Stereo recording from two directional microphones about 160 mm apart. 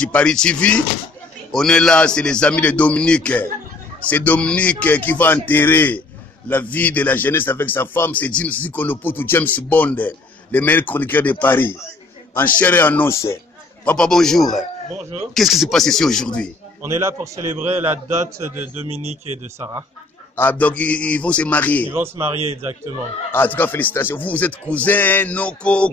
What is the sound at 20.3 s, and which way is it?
Speech, 10° left (ahead or behind).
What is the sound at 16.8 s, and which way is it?
A man's voice, 20° right (ahead or behind).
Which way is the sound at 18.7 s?
40° right (ahead or behind).